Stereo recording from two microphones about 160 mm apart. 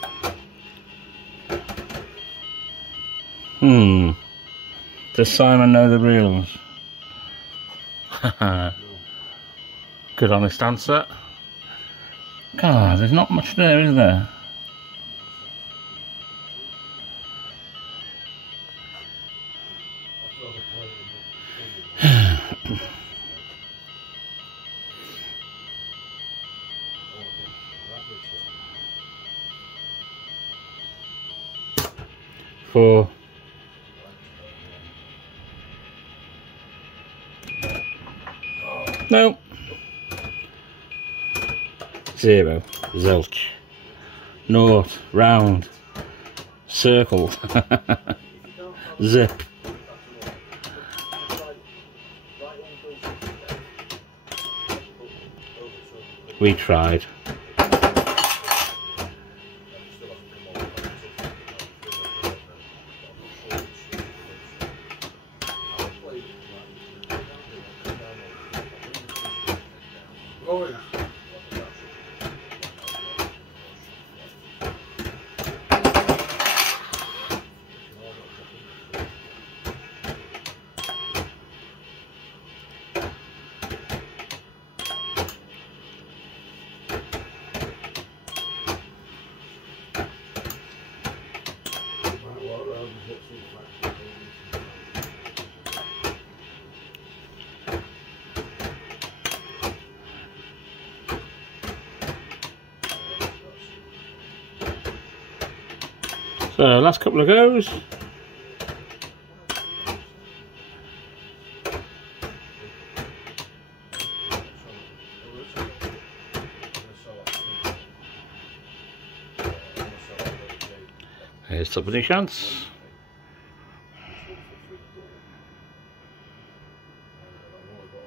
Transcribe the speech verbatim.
Hmm. Does Simon know the rules? Good honest answer. God, there's not much there, is there? Four. No. Zero. Zilch. Naught. Round. Circle. Zip. We tried. Oh, yeah. So last couple of goes. Here's somebody's chance.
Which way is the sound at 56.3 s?
60° right (ahead or behind).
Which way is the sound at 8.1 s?
30° right (ahead or behind).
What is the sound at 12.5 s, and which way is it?
Speech, 70° right (ahead or behind).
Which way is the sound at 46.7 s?
55° right (ahead or behind).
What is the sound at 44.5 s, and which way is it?
Speech, 60° right (ahead or behind).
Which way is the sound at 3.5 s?
60° right (ahead or behind).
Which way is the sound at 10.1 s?
25° right (ahead or behind).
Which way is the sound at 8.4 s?
15° right (ahead or behind).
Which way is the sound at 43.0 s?
50° right (ahead or behind).